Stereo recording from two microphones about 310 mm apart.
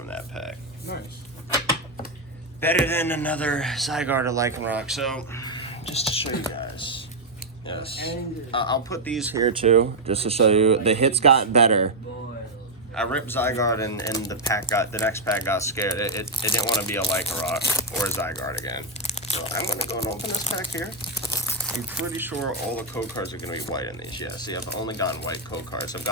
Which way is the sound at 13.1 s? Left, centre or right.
Centre.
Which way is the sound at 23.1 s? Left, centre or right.
Centre.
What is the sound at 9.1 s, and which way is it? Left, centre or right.
Speech, centre.